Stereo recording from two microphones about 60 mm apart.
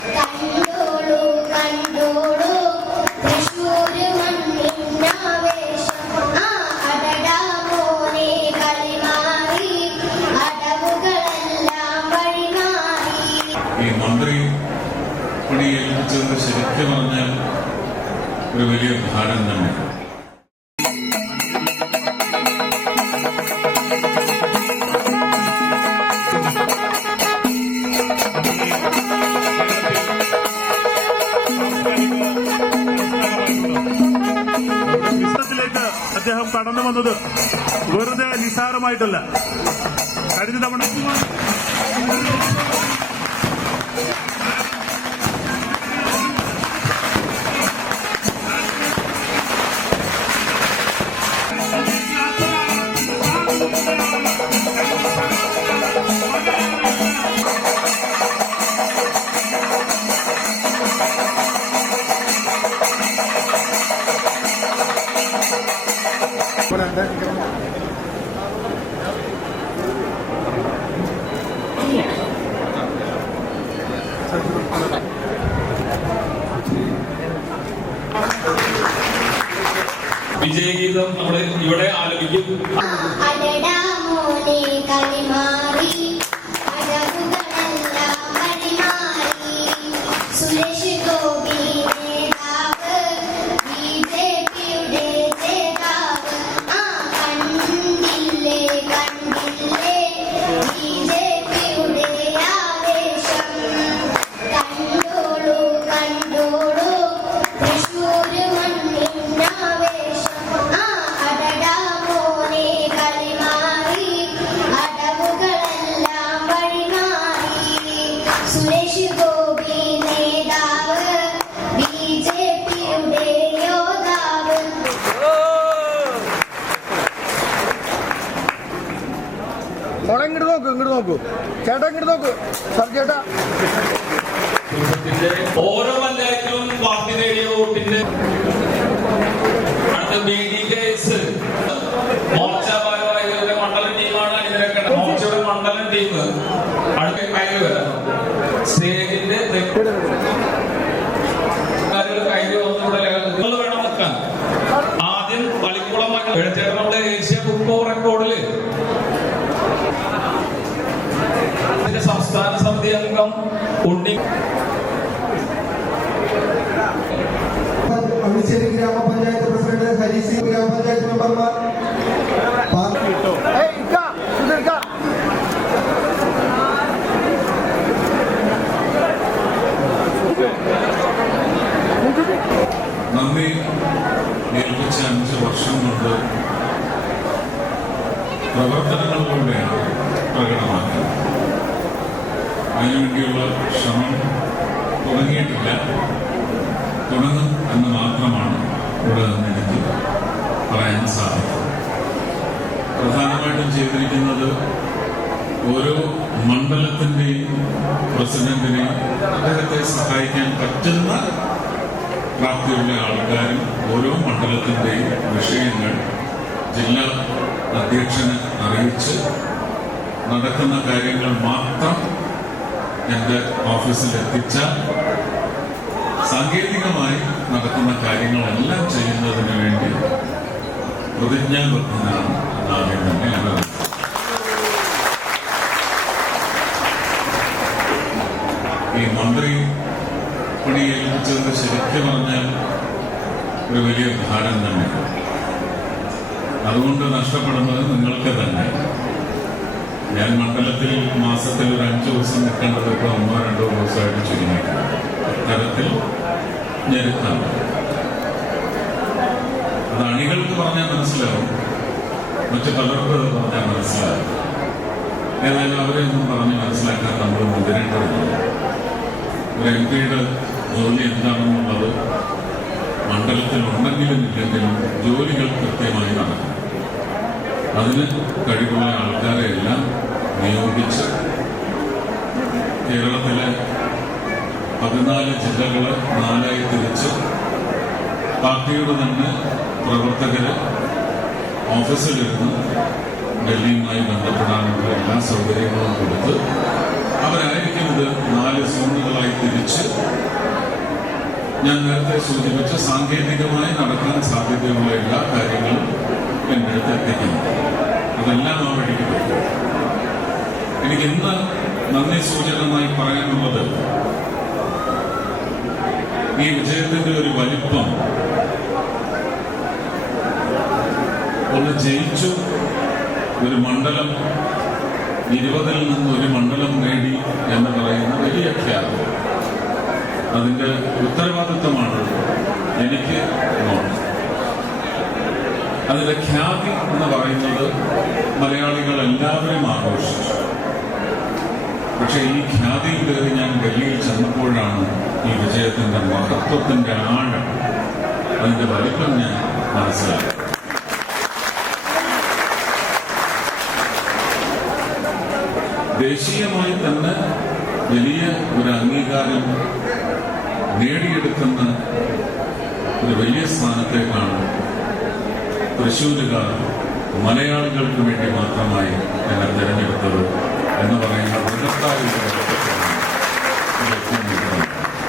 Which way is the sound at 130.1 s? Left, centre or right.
Left.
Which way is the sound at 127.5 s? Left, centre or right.
Centre.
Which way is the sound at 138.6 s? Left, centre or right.
Centre.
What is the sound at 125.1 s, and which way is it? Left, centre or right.
Applause, centre.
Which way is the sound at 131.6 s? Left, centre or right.
Left.